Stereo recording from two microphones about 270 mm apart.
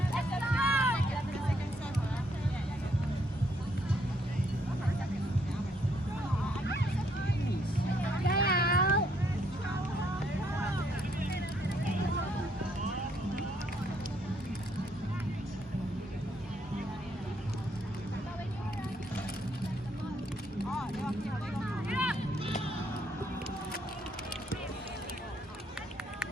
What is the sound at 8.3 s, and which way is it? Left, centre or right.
Cat, left.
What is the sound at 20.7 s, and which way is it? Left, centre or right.
Vehicle, centre.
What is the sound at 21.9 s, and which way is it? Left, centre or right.
Run, centre.